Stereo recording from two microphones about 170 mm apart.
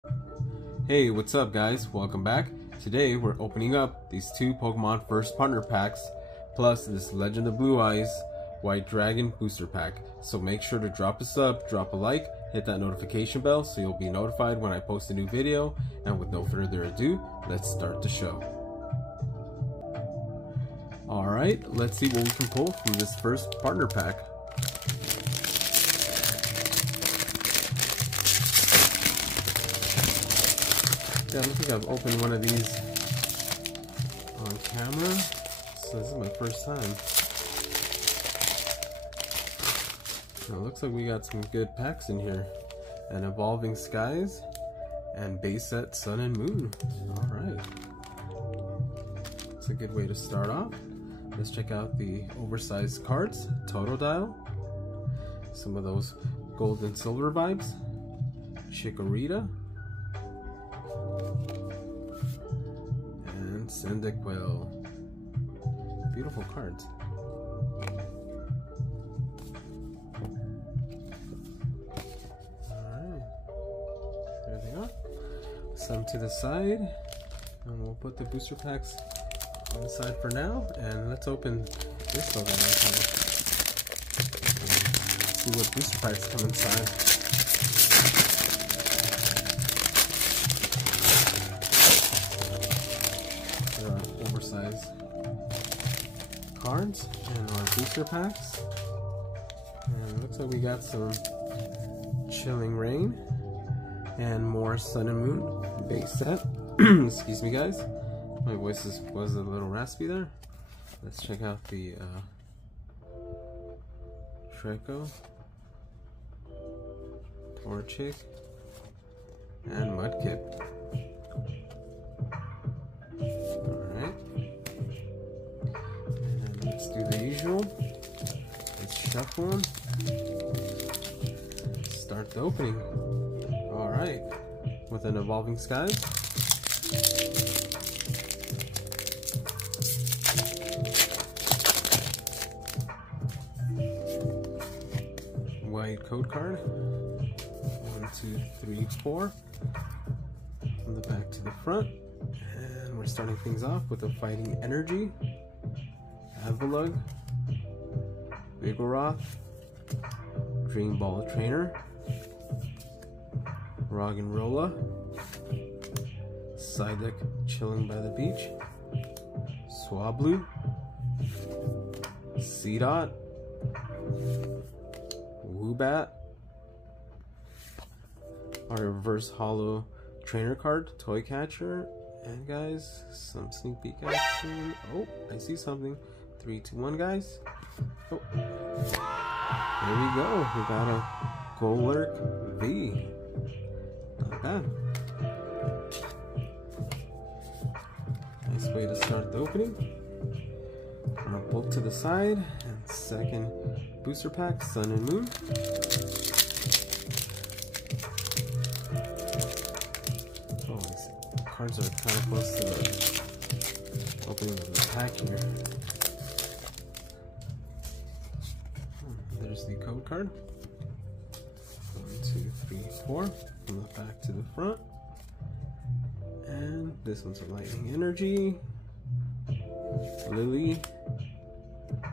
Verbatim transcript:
Hey, what's up guys? Welcome back. Today we're opening up these two Pokemon First Partner Packs plus this Legend of Blue Eyes White Dragon Booster Pack. So make sure to drop a sub, drop a like, hit that notification bell so you'll be notified when I post a new video. And with no further ado, let's start the show. Alright, let's see what we can pull from this First Partner Pack. Yeah, I don't think I've opened one of these on camera, so this is my first time. Now, it looks like we got some good packs in here. An Evolving Skies and Base Set Sun and Moon. Alright. It's a good way to start off. Let's check out the oversized cards, Totodile, some of those gold and silver vibes, Chikorita, and Cyndaquil. Beautiful cards. Alright, there they are. Some to the side, and we'll put the booster packs on the side for now, and let's open this little guy right here. See what booster packs come inside. There are oversized cards and our booster packs. And it looks like we got some Chilling Reign and more Sun and Moon base set. Excuse me guys. My voice is, was a little raspy there. Let's check out the uh, Treecko, Torchic, and Mudkip. Alright. And let's do the usual. Let's shuffle them. Start the opening. Alright. With an Evolving Skies. White code card. One, two, three, four. From the back to the front. And we're starting things off with a Fighting Energy, Avalugg, Vigoroth, Dream Ball Trainer, Roggenrola, Psyduck Chilling by the Beach, Swablu, Seedot, Woobat, our reverse holo trainer card, Toy Catcher, and guys, some sneak peek action. Oh, I see something. Three, two, one, guys. Oh, there we go. We got a Golurk V. Not bad. Nice way to start the opening. I'm gonna pull to the side, and second booster pack, Sun and Moon. Oh, these cards are kind of close to the opening of the pack here. There's the code card. One, two, three, four. From the back to the front. And this one's a Lightning Energy, Lily,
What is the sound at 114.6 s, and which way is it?
Speech, 20° left (ahead or behind).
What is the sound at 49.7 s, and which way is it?
Speech, 25° left (ahead or behind).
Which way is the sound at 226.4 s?
20° left (ahead or behind).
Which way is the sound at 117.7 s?
20° left (ahead or behind).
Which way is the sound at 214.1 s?
35° left (ahead or behind).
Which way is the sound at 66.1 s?
20° left (ahead or behind).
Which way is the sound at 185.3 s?
25° left (ahead or behind).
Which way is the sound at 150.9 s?
25° left (ahead or behind).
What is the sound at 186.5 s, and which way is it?
Speech, 25° left (ahead or behind).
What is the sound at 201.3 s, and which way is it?
Speech, 30° left (ahead or behind).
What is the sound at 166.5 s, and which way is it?
Speech, 25° left (ahead or behind).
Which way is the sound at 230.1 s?
20° left (ahead or behind).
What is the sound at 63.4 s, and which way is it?
Speech, 20° left (ahead or behind).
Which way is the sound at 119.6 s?
20° left (ahead or behind).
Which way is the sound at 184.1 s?
Centre (ahead or behind).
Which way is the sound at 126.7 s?
30° left (ahead or behind).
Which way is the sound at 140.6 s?
35° left (ahead or behind).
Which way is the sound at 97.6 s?
10° left (ahead or behind).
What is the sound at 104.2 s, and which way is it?
Speech, 20° left (ahead or behind).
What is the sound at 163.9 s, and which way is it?
Speech, 25° left (ahead or behind).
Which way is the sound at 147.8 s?
25° left (ahead or behind).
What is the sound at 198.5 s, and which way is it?
Speech, 30° left (ahead or behind).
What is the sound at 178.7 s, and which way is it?
Speech, 25° left (ahead or behind).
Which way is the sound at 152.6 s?
20° left (ahead or behind).